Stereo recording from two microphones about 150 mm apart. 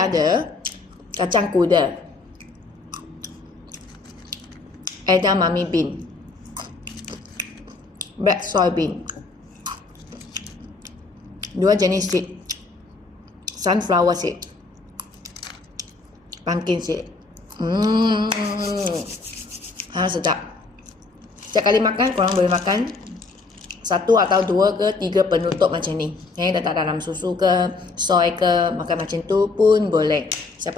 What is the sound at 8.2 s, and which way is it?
Speech, 25° right (ahead or behind).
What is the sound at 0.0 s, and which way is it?
A woman's voice, 25° right (ahead or behind).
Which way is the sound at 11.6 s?
25° right (ahead or behind).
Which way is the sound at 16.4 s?
25° right (ahead or behind).